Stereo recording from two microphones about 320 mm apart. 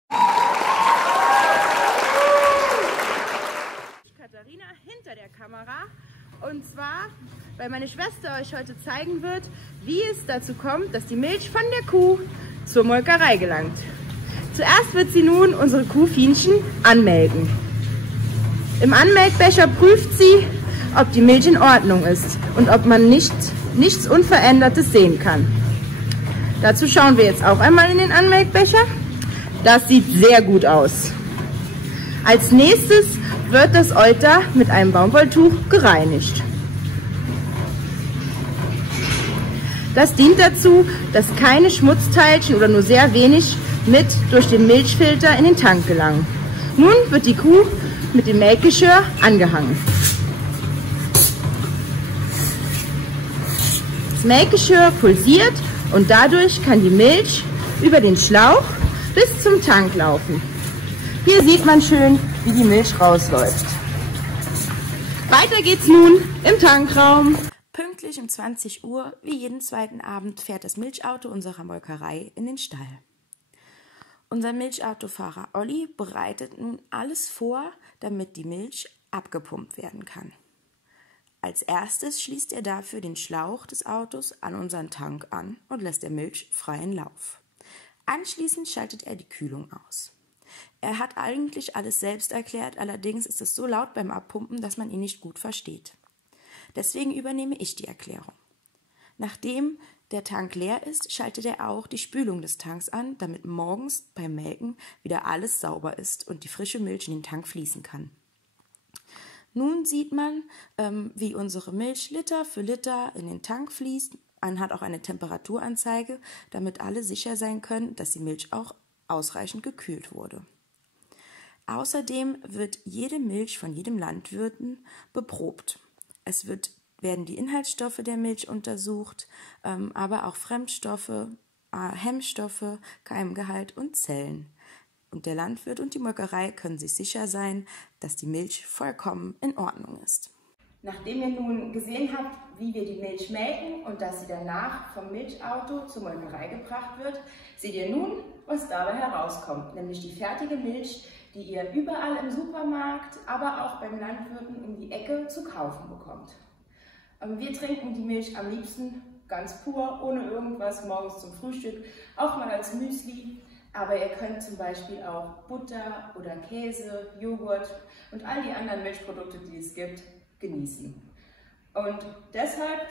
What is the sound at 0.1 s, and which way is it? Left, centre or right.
Applause, centre.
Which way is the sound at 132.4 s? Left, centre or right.
Left.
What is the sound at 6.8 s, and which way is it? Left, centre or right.
A woman's voice, centre.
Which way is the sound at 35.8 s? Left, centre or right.
Centre.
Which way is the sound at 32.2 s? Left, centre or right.
Centre.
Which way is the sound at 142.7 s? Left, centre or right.
Centre.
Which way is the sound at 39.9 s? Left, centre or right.
Centre.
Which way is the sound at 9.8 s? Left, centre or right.
Centre.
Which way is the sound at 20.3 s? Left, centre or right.
Centre.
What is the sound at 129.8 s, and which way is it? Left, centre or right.
A woman's voice, left.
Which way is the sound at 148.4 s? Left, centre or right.
Centre.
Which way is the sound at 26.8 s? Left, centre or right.
Centre.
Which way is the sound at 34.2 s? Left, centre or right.
Centre.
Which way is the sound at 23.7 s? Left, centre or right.
Centre.